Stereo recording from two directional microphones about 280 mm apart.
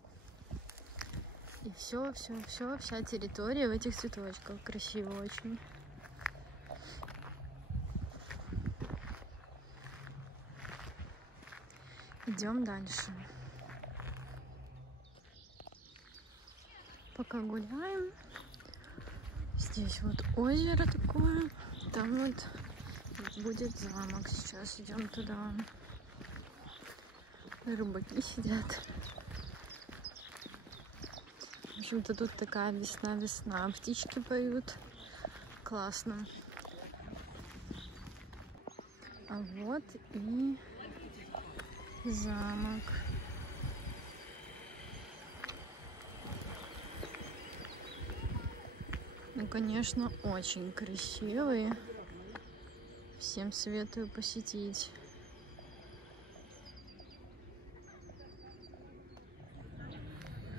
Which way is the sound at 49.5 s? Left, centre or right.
Centre.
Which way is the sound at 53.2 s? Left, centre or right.
Centre.